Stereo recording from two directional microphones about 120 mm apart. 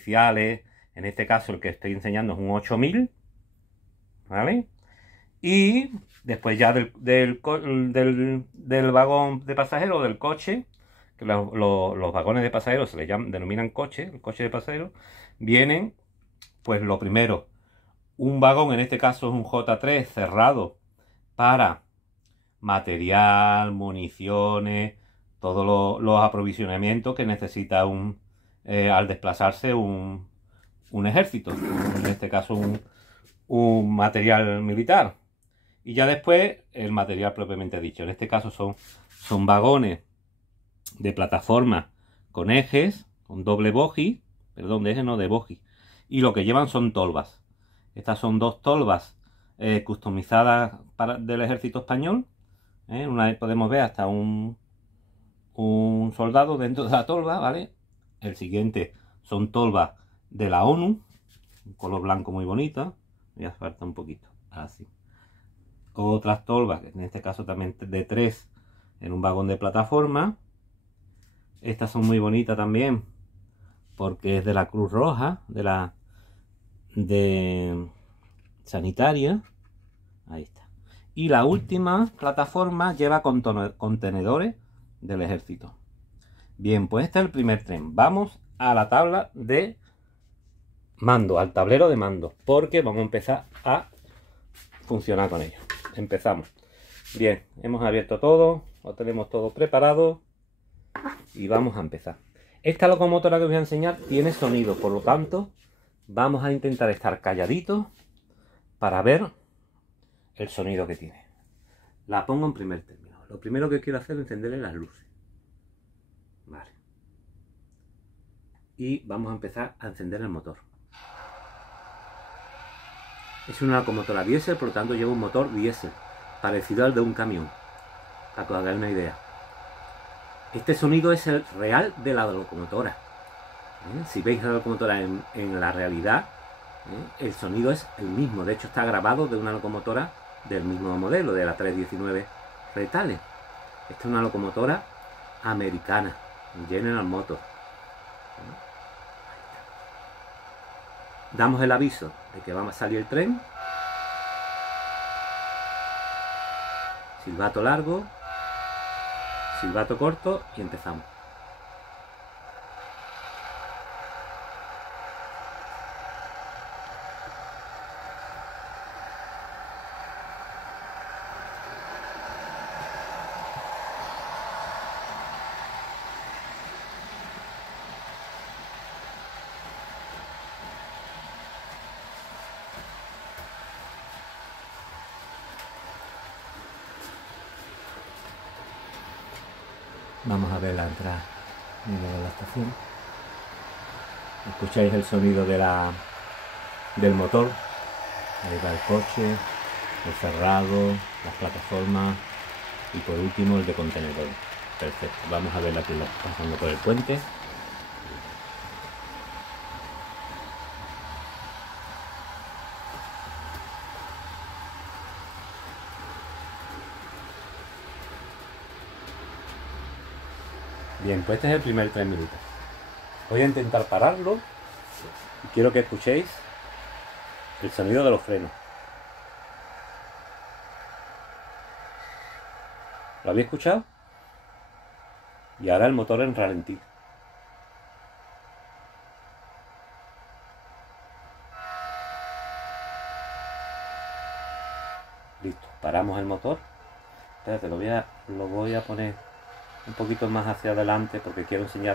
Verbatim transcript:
En este caso el que estoy enseñando es un ocho mil, ¿vale? Y después ya del, del, del, del vagón de pasajeros, del coche, que los, los, los vagones de pasajeros se les llaman, denominan coche, el coche de pasajeros, vienen, pues lo primero, un vagón, en este caso es un J tres cerrado para material, municiones, todos los, los aprovisionamientos que necesita un, eh, al desplazarse un, un ejército, en este caso un, un material militar. Y ya después el material propiamente dicho, en este caso son, son vagones de plataforma con ejes, con doble bogie, perdón, de eje no, de bogie, y lo que llevan son tolvas. Estas son dos tolvas eh, customizadas para, del ejército español. ¿eh? Una podemos ver hasta un, un soldado dentro de la tolva, ¿vale? El siguiente son tolvas de la ONU, un color blanco muy bonito, ya falta un poquito, así. Otras tolvas, en este caso también de tres, en un vagón de plataforma. Estas son muy bonitas también, porque es de la Cruz Roja, de la de sanitaria. Ahí está. Y la última plataforma lleva contenedores del ejército. Bien, pues este es el primer tren. Vamos a la tabla de mando, al tablero de mando, porque vamos a empezar a funcionar con ello. Empezamos. Bien, hemos abierto todo, lo tenemos todo preparado y vamos a empezar. Esta locomotora que os voy a enseñar tiene sonido, por lo tanto vamos a intentar estar calladitos para ver el sonido que tiene. La pongo en primer término. Lo primero que quiero hacer es encenderle las luces. Vale. Y vamos a empezar a encender el motor. Es una locomotora diésel, por lo tanto lleva un motor diésel, parecido al de un camión, para que os hagáis una idea. Este sonido es el real de la locomotora. ¿Eh? Si veis la locomotora en, en la realidad, ¿eh? el sonido es el mismo. De hecho está grabado de una locomotora del mismo modelo, de la tres diecinueve Retale. Esta es una locomotora americana, General Motors. ¿Eh? Damos el aviso de que va a salir el tren. Silbato largo, silbato corto y empezamos. Vamos a ver la entrada de la estación. Escucháis el sonido de la, del motor. Ahí va el coche, el cerrado, las plataformas y por último el de contenedores. Perfecto. Vamos a ver aquí pasando por el puente. Bien, pues este es el primer tren militar. Voy a intentar pararlo y quiero que escuchéis el sonido de los frenos. ¿Lo habéis escuchado? Y ahora el motor en ralentí. Listo, paramos el motor. Espérate, lo voy a, lo voy a poner un poquito más hacia adelante porque quiero enseñar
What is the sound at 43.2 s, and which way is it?
Speech, 60° left (ahead or behind).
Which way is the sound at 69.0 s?
50° left (ahead or behind).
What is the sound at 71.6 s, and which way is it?
Speech, 60° left (ahead or behind).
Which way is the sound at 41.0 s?
70° left (ahead or behind).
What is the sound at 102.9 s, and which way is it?
Speech, 25° right (ahead or behind).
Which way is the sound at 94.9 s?
35° left (ahead or behind).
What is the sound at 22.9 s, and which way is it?
Speech, 45° left (ahead or behind).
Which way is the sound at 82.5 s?
30° left (ahead or behind).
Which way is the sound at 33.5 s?
20° left (ahead or behind).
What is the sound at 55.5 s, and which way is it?
Speech, 40° left (ahead or behind).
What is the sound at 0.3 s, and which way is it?
Speech, 90° left.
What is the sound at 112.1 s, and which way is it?
Speech, 30° left (ahead or behind).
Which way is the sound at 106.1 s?
5° left (ahead or behind).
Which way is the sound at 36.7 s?
45° left (ahead or behind).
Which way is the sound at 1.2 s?
30° left (ahead or behind).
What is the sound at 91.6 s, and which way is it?
Speech, 30° left (ahead or behind).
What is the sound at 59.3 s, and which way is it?
Speech, 60° left (ahead or behind).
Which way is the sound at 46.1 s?
45° left (ahead or behind).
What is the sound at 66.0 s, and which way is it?
Speech, 55° left (ahead or behind).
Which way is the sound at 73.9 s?
50° left (ahead or behind).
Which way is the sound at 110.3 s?
20° left (ahead or behind).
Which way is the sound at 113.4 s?
25° left (ahead or behind).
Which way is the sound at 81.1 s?
50° left (ahead or behind).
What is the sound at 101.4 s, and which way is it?
Speech, 30° left (ahead or behind).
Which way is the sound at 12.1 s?
30° left (ahead or behind).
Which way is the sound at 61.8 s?
55° left (ahead or behind).